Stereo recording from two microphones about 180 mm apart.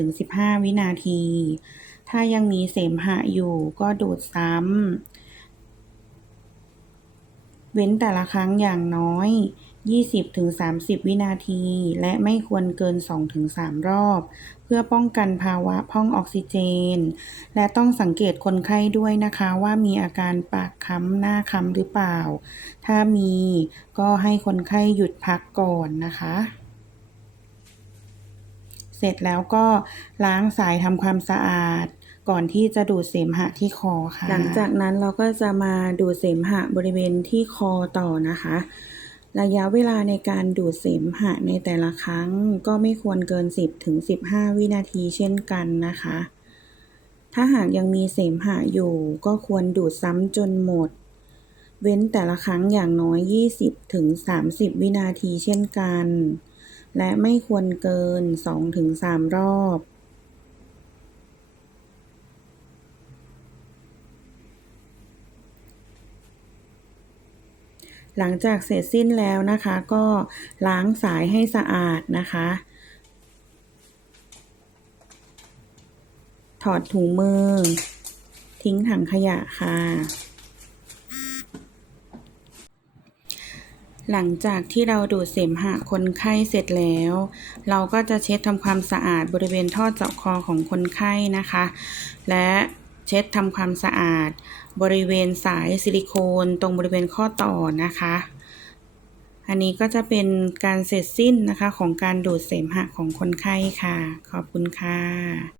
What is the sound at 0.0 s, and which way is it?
Speech, 10° right (ahead or behind).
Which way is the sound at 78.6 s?
15° right (ahead or behind).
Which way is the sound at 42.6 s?
10° right (ahead or behind).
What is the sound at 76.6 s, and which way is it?
Speech, 10° right (ahead or behind).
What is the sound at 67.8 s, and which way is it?
A woman's voice, 15° right (ahead or behind).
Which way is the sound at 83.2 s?
10° right (ahead or behind).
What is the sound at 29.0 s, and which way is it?
Speech, 10° right (ahead or behind).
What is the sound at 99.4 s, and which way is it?
Speech, 10° right (ahead or behind).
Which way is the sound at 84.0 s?
10° right (ahead or behind).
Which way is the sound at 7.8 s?
10° right (ahead or behind).